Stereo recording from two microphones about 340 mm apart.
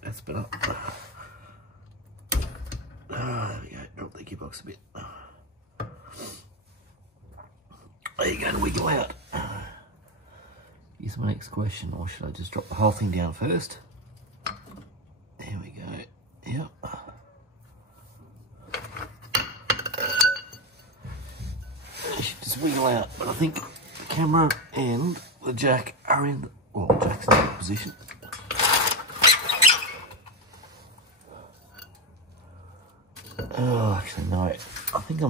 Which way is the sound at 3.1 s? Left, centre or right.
Right.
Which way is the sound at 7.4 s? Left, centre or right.
Right.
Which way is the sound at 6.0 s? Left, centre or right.
Right.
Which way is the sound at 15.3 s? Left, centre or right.
Right.